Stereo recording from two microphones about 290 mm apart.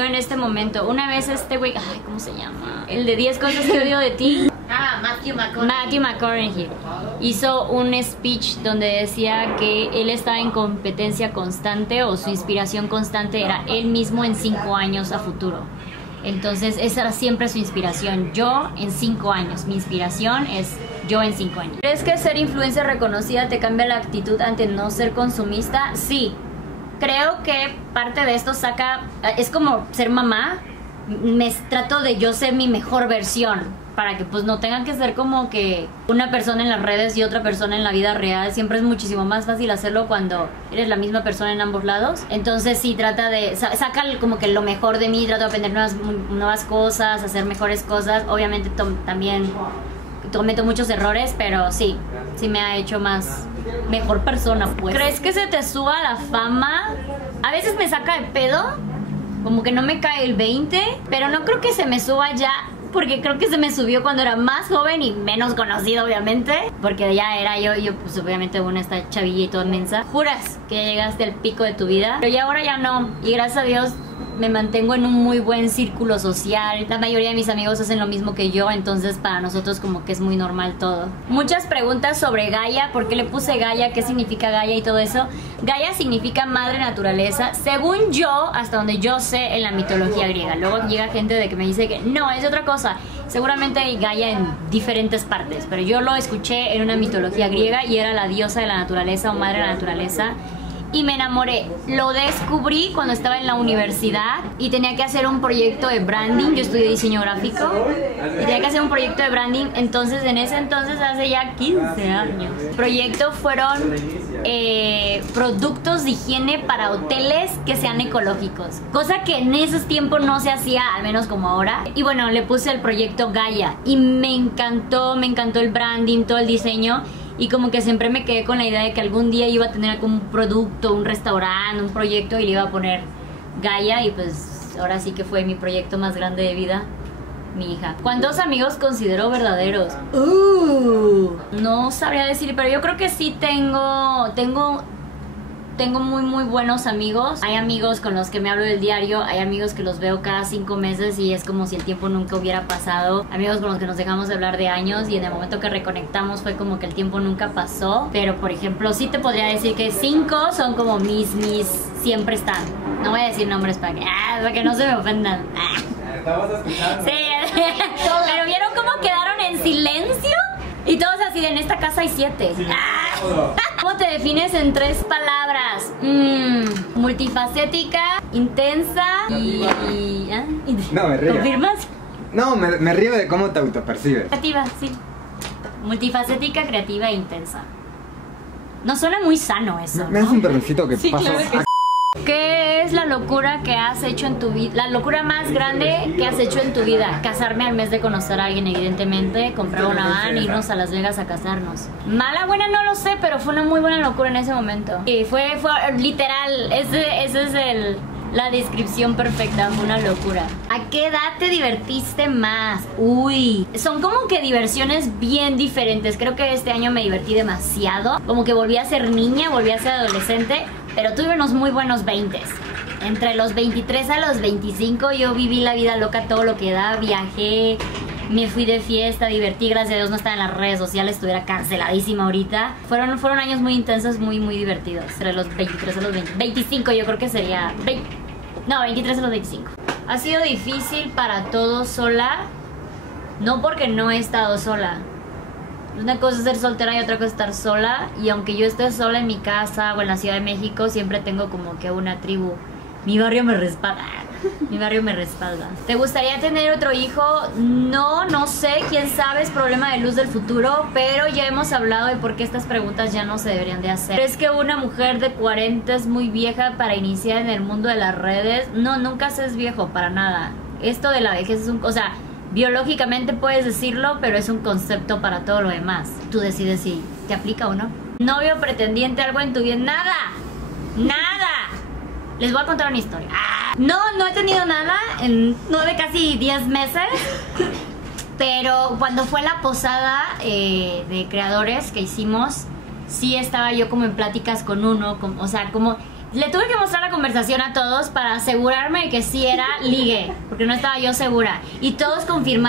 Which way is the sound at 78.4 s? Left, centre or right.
Centre.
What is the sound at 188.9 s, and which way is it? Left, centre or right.
A woman's voice, centre.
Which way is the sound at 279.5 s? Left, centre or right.
Centre.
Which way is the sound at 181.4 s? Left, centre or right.
Centre.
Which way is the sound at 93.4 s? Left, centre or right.
Centre.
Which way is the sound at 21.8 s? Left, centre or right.
Centre.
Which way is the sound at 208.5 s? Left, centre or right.
Right.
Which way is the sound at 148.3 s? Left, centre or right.
Centre.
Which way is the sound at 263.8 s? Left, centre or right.
Centre.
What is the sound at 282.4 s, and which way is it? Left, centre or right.
Speech, centre.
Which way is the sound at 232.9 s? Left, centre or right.
Centre.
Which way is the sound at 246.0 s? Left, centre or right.
Centre.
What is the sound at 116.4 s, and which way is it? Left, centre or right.
A woman's voice, centre.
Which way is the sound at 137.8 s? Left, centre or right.
Centre.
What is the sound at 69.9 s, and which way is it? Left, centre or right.
A woman's voice, centre.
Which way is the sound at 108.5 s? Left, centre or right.
Centre.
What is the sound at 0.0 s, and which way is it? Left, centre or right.
A woman's voice, centre.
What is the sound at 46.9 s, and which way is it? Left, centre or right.
A woman's voice, centre.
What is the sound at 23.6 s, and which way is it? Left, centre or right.
A woman's voice, centre.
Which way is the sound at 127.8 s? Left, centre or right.
Centre.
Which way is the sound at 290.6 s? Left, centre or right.
Right.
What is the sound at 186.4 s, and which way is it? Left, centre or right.
A woman's voice, centre.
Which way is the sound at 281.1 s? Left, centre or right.
Centre.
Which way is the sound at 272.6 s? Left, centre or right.
Centre.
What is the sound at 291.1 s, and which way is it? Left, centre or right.
A woman's voice, centre.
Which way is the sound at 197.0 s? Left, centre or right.
Centre.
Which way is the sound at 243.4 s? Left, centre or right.
Centre.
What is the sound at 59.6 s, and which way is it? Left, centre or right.
A woman's voice, centre.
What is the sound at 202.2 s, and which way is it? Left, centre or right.
A woman's voice, centre.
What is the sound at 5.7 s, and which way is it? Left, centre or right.
A woman's voice, centre.